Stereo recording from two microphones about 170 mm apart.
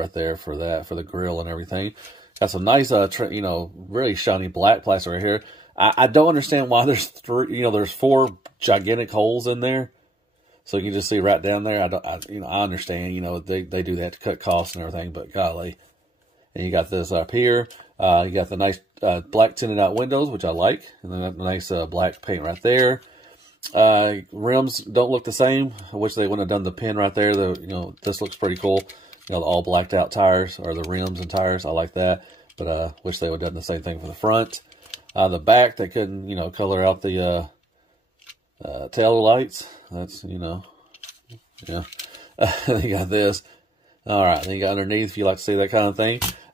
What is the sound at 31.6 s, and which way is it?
Speech, 25° right (ahead or behind).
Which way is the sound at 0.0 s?
20° right (ahead or behind).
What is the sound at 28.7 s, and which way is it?
Speech, 15° right (ahead or behind).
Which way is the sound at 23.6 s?
20° right (ahead or behind).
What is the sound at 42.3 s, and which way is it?
Speech, 30° right (ahead or behind).